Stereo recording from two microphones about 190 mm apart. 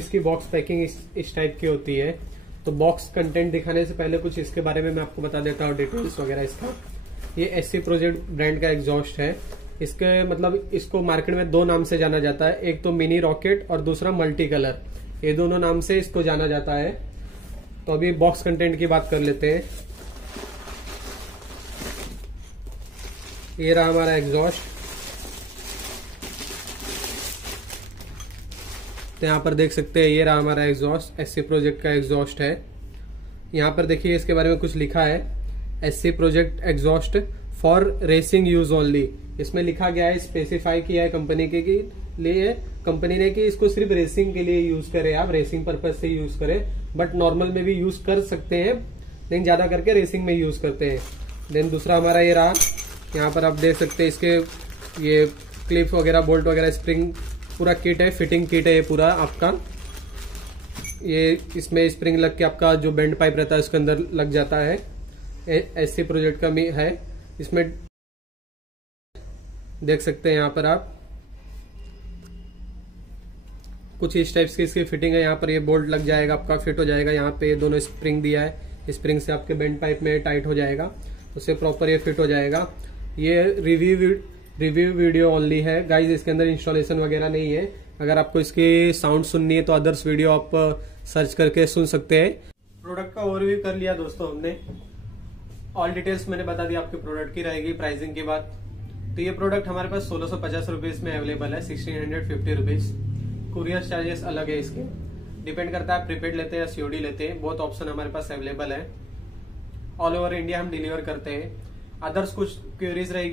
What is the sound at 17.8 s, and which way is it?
Speech, 50° right (ahead or behind).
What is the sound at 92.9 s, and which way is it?
A man's voice, centre (ahead or behind).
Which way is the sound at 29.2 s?
60° right (ahead or behind).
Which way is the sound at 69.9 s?
65° right (ahead or behind).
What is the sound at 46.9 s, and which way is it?
Speech, 45° right (ahead or behind).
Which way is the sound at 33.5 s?
65° right (ahead or behind).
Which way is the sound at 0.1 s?
45° right (ahead or behind).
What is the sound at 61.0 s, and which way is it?
Speech, 55° right (ahead or behind).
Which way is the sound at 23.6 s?
55° right (ahead or behind).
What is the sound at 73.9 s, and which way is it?
Speech, 60° right (ahead or behind).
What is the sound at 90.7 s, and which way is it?
Speech, 60° right (ahead or behind).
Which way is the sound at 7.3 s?
50° right (ahead or behind).